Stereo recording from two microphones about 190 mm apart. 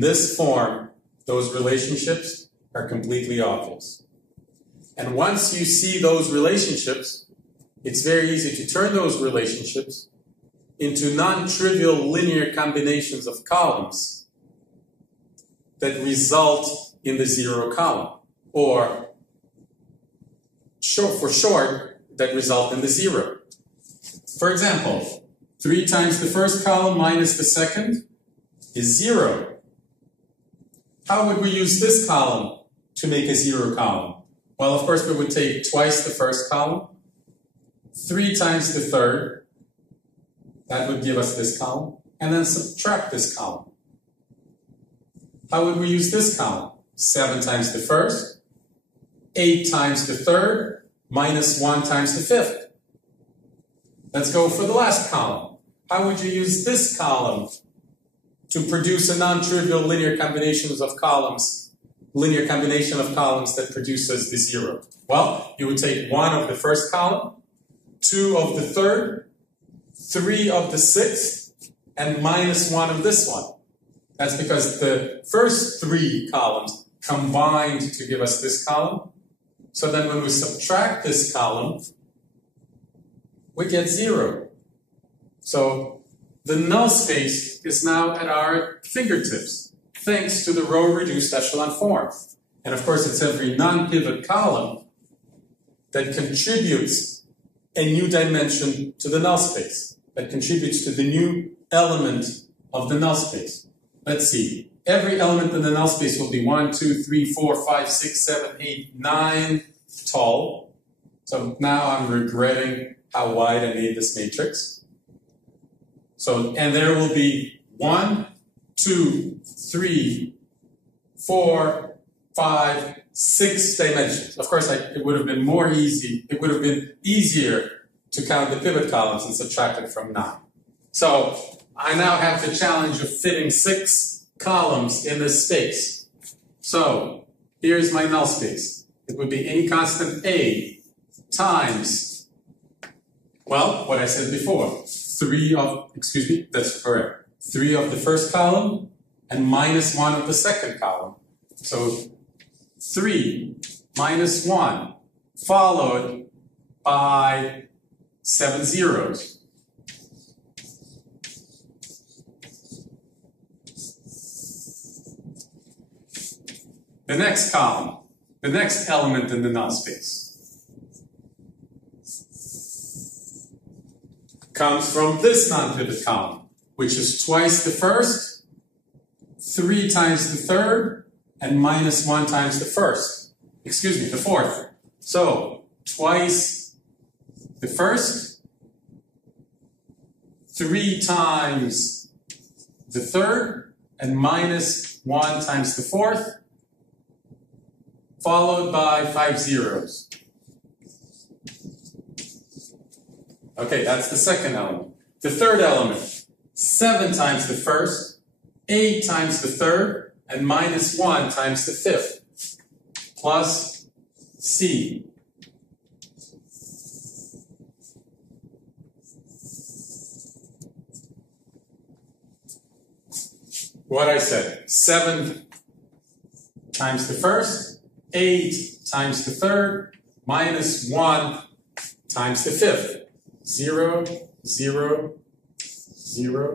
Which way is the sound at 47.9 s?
20° left (ahead or behind).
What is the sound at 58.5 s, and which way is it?
A man's voice, 20° left (ahead or behind).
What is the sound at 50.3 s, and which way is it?
A man's voice, 20° left (ahead or behind).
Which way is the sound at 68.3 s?
15° left (ahead or behind).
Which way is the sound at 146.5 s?
20° left (ahead or behind).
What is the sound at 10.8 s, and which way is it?
Speech, 15° left (ahead or behind).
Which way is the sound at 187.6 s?
Centre (ahead or behind).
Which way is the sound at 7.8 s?
15° left (ahead or behind).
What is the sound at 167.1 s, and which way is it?
Speech, centre (ahead or behind).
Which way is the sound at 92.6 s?
15° left (ahead or behind).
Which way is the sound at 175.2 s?
15° left (ahead or behind).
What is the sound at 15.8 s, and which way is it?
Speech, 15° left (ahead or behind).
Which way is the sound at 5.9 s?
15° left (ahead or behind).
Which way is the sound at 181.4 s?
20° left (ahead or behind).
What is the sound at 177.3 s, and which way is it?
Speech, 20° left (ahead or behind).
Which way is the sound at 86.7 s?
5° left (ahead or behind).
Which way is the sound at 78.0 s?
15° left (ahead or behind).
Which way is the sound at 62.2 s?
20° left (ahead or behind).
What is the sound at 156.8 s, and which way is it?
A man's voice, centre (ahead or behind).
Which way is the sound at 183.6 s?
Centre (ahead or behind).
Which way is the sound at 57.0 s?
15° left (ahead or behind).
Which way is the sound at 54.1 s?
15° left (ahead or behind).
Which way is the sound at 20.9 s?
20° left (ahead or behind).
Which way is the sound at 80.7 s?
15° left (ahead or behind).